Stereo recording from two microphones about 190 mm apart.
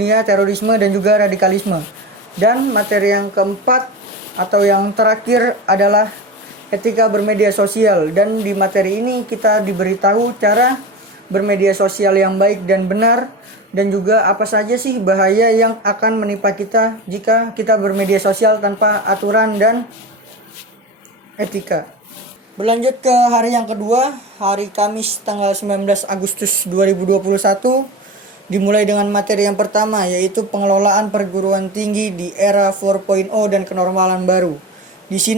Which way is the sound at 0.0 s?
60° right (ahead or behind).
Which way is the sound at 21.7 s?
55° right (ahead or behind).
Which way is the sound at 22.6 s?
30° right (ahead or behind).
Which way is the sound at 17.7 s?
55° right (ahead or behind).